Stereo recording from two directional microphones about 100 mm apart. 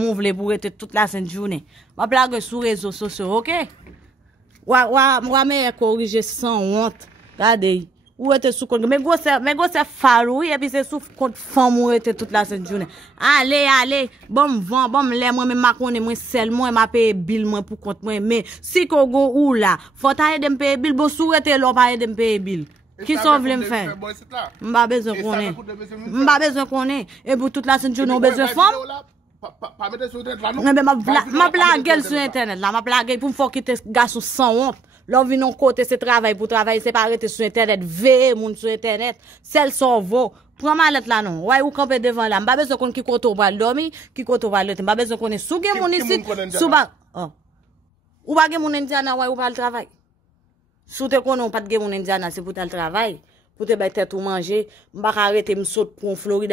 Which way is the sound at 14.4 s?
20° right (ahead or behind).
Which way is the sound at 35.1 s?
25° right (ahead or behind).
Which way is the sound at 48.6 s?
35° right (ahead or behind).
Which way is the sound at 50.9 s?
25° right (ahead or behind).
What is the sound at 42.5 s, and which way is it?
Speech, 40° right (ahead or behind).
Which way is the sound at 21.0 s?
20° right (ahead or behind).